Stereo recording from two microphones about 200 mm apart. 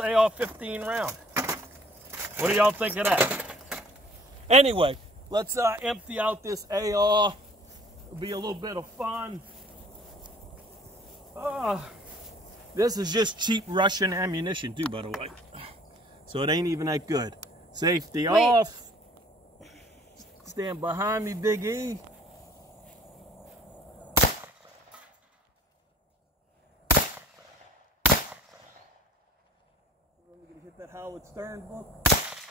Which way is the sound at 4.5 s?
30° right (ahead or behind).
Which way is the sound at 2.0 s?
15° right (ahead or behind).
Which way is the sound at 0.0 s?
5° right (ahead or behind).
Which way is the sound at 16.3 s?
20° right (ahead or behind).